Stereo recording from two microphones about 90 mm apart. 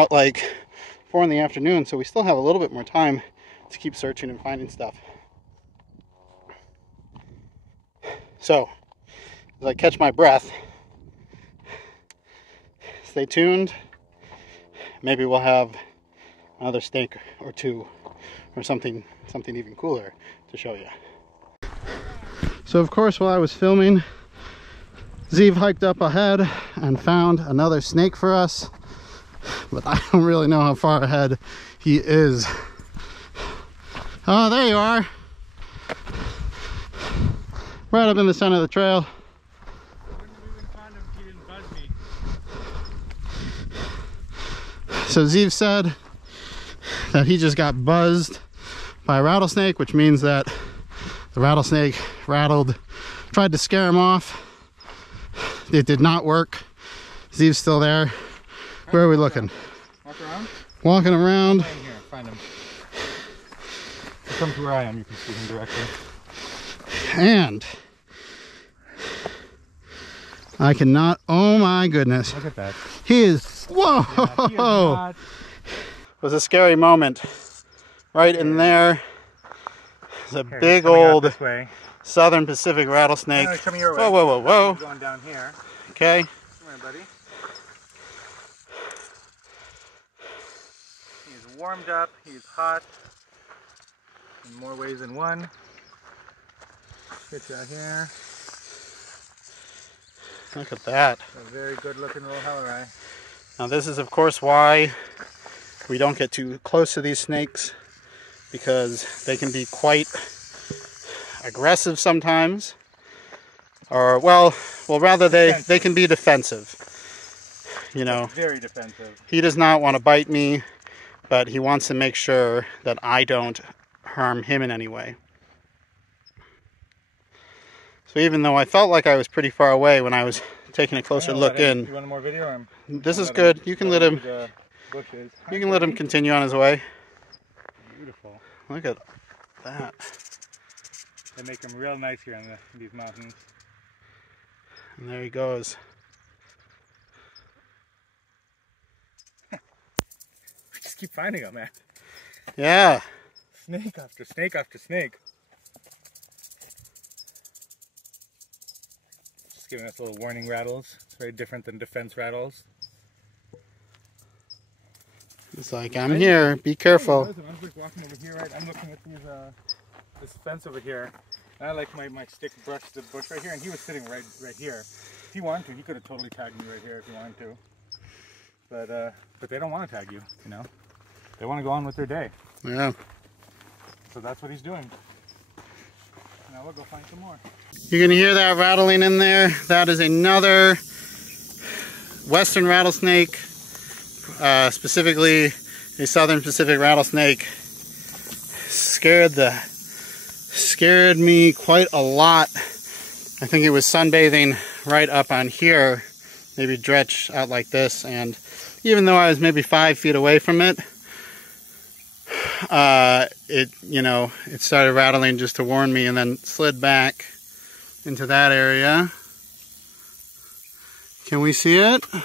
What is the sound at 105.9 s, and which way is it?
Speech, 25° left (ahead or behind).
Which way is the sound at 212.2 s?
Centre (ahead or behind).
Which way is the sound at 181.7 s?
45° right (ahead or behind).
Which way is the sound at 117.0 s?
15° left (ahead or behind).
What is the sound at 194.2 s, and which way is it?
Snake, centre (ahead or behind).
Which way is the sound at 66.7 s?
Centre (ahead or behind).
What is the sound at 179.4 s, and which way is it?
Speech, 65° right (ahead or behind).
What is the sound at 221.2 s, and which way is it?
Speech, 60° right (ahead or behind).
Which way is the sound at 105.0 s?
5° left (ahead or behind).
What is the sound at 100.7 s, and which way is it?
Speech, 25° left (ahead or behind).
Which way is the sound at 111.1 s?
25° left (ahead or behind).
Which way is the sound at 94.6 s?
50° right (ahead or behind).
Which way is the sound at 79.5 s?
10° left (ahead or behind).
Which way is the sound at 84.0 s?
25° left (ahead or behind).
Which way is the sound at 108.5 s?
20° left (ahead or behind).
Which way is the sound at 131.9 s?
90° right.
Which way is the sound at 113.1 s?
20° left (ahead or behind).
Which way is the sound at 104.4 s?
25° left (ahead or behind).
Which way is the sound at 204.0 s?
20° right (ahead or behind).